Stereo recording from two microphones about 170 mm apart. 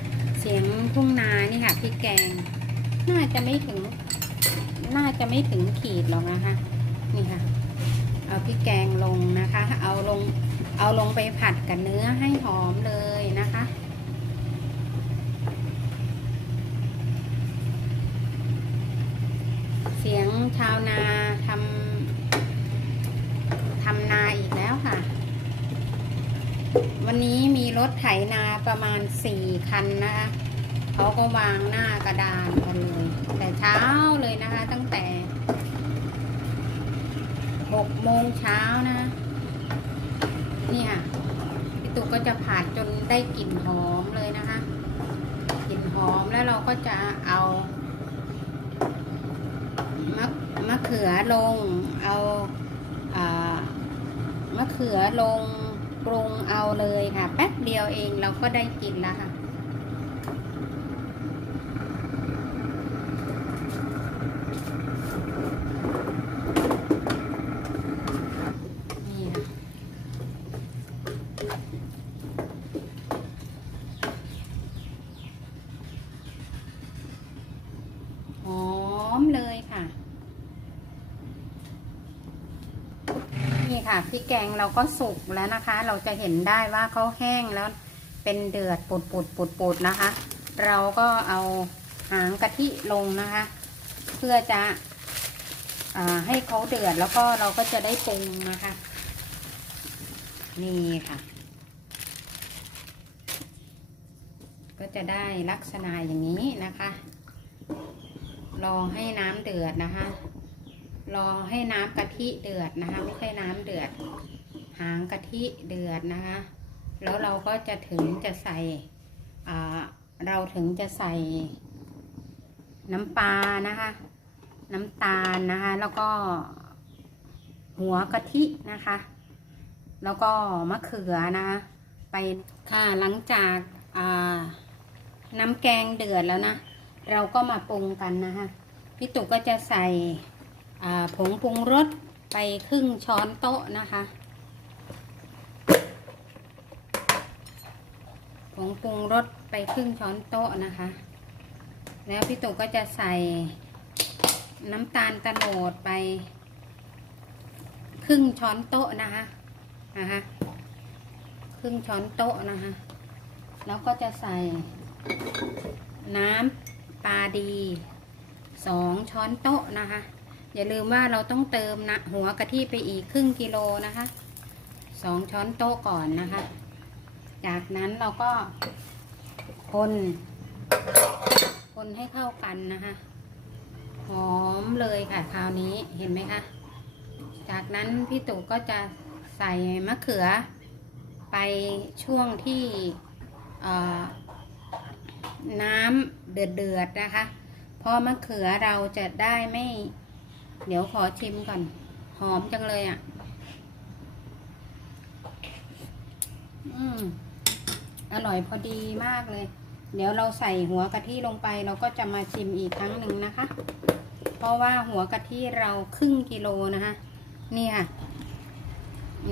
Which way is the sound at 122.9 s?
10° left (ahead or behind).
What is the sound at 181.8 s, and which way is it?
A woman's voice, 30° left (ahead or behind).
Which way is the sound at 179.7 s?
15° left (ahead or behind).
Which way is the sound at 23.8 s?
70° left (ahead or behind).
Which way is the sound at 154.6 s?
55° left (ahead or behind).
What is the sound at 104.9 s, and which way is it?
A woman's voice, 60° left (ahead or behind).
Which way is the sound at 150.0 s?
60° left (ahead or behind).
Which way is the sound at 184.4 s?
75° left (ahead or behind).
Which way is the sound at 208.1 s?
30° left (ahead or behind).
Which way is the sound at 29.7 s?
60° left (ahead or behind).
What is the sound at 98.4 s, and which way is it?
A woman's voice, 60° left (ahead or behind).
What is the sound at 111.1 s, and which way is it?
A woman's voice, 60° left (ahead or behind).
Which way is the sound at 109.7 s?
55° left (ahead or behind).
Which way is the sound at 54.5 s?
30° left (ahead or behind).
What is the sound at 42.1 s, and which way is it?
A child's voice, 70° left (ahead or behind).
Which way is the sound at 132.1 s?
15° left (ahead or behind).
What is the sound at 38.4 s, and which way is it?
A child's voice, 65° left (ahead or behind).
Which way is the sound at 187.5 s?
75° left (ahead or behind).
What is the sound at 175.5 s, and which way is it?
A woman's voice, 60° left (ahead or behind).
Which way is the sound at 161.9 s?
50° left (ahead or behind).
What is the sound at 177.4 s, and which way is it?
A woman's voice, 45° left (ahead or behind).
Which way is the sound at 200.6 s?
45° left (ahead or behind).